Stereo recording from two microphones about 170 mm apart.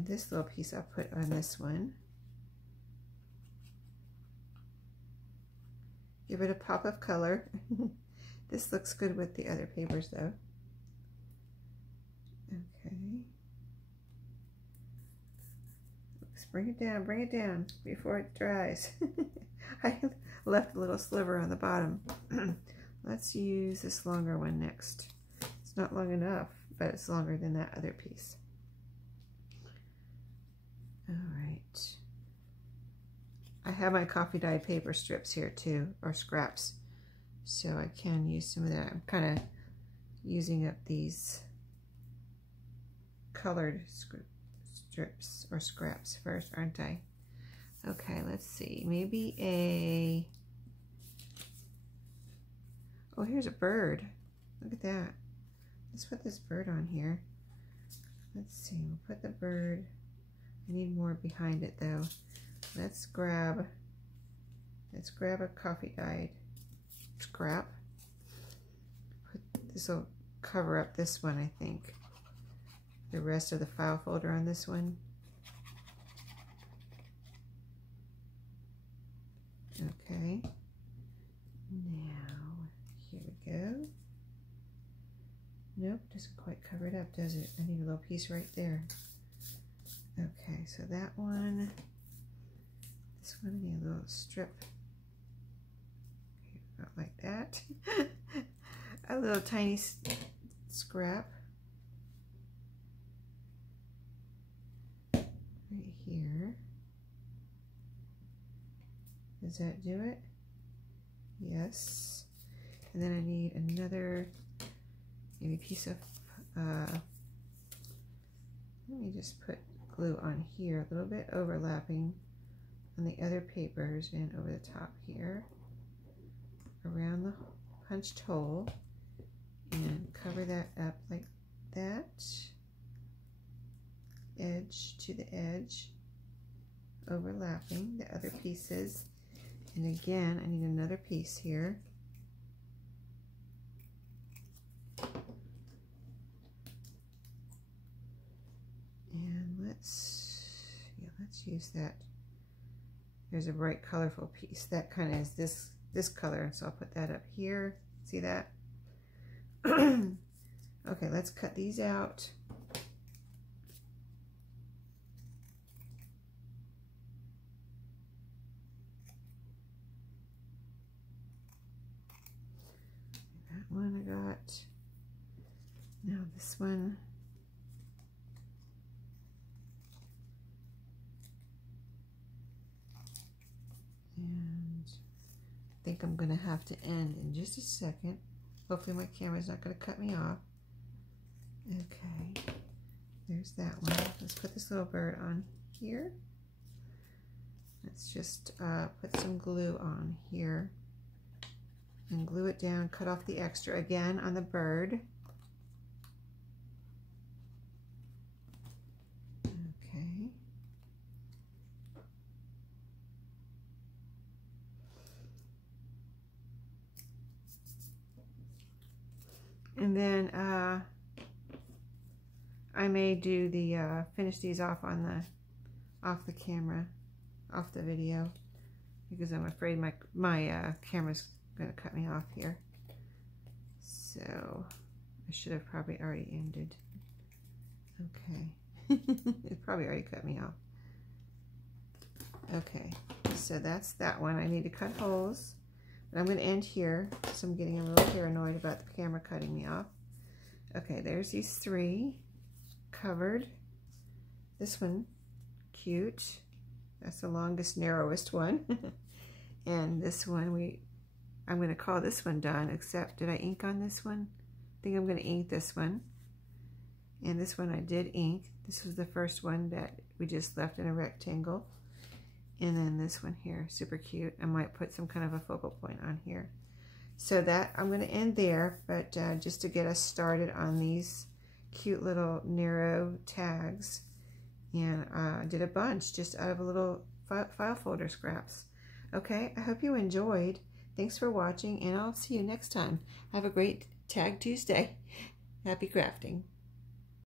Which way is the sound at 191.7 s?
30° left (ahead or behind).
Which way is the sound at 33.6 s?
20° left (ahead or behind).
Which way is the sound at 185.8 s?
25° left (ahead or behind).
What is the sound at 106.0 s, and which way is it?
Speech, 25° left (ahead or behind).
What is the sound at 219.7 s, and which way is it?
A woman's voice, 10° left (ahead or behind).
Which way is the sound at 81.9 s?
25° left (ahead or behind).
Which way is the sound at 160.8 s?
20° left (ahead or behind).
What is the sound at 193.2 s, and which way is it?
Speech, 20° left (ahead or behind).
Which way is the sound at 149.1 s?
20° left (ahead or behind).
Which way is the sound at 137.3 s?
20° left (ahead or behind).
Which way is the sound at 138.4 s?
20° left (ahead or behind).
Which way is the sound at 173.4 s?
20° left (ahead or behind).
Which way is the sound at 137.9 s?
20° left (ahead or behind).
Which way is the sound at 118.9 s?
20° left (ahead or behind).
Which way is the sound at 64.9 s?
20° left (ahead or behind).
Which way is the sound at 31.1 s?
20° left (ahead or behind).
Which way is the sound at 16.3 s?
15° left (ahead or behind).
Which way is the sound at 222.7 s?
10° left (ahead or behind).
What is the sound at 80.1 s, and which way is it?
Music, 30° left (ahead or behind).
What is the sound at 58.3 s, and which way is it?
Speech, 20° left (ahead or behind).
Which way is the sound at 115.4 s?
10° left (ahead or behind).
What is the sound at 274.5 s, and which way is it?
Speech, 10° left (ahead or behind).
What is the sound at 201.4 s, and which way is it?
Finger snapping, 5° left (ahead or behind).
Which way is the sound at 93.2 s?
20° left (ahead or behind).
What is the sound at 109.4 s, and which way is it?
Speech, 20° left (ahead or behind).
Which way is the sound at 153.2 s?
15° left (ahead or behind).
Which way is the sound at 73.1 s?
20° left (ahead or behind).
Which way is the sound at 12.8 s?
15° left (ahead or behind).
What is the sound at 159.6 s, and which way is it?
Throat clearing, 15° left (ahead or behind).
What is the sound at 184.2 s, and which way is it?
Music, 25° left (ahead or behind).